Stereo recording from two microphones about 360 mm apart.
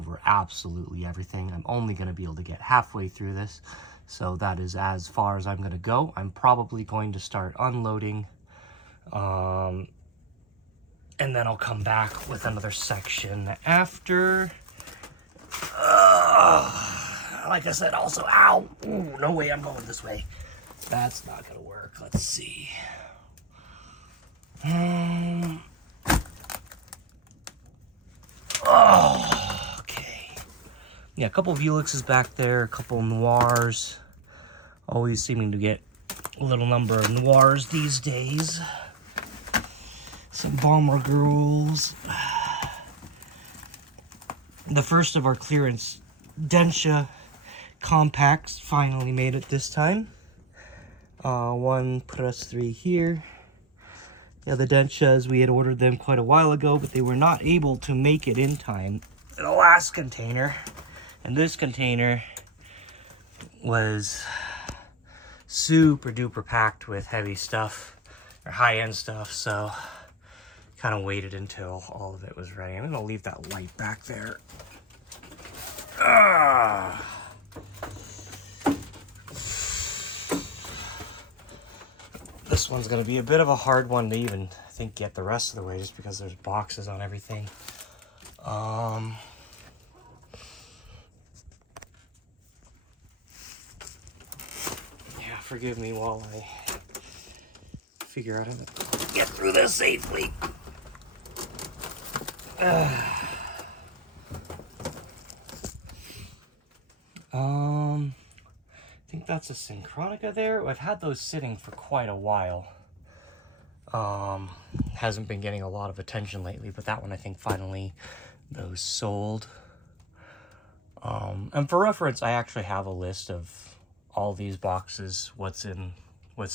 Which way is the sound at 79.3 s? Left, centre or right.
Centre.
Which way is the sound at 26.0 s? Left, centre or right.
Centre.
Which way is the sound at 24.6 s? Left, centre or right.
Centre.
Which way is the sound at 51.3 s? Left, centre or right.
Centre.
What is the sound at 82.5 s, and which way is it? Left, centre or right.
Speech, centre.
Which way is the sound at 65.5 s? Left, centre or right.
Centre.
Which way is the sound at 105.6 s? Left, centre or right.
Centre.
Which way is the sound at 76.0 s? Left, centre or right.
Centre.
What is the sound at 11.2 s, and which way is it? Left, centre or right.
Speech, centre.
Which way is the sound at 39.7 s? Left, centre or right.
Centre.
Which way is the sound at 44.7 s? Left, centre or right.
Centre.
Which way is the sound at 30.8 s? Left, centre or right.
Centre.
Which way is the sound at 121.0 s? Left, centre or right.
Centre.